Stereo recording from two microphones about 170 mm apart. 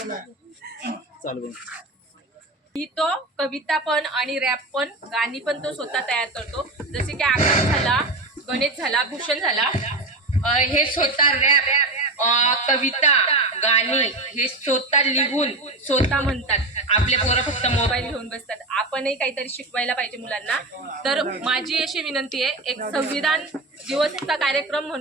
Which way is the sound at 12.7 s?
45° left (ahead or behind).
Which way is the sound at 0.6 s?
60° right (ahead or behind).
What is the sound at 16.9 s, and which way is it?
Speech, 35° left (ahead or behind).